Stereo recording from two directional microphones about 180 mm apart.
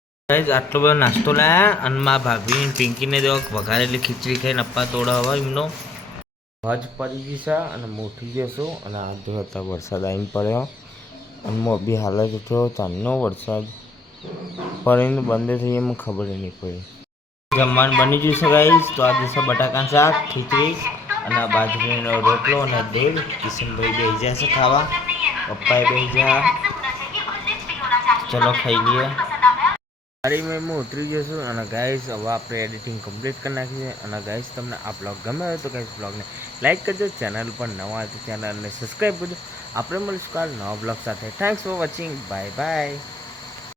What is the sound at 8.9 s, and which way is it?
Speech, 30° right (ahead or behind).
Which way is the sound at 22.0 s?
10° left (ahead or behind).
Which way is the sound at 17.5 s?
10° left (ahead or behind).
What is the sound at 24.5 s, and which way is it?
A woman's voice, 30° left (ahead or behind).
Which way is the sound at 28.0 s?
5° left (ahead or behind).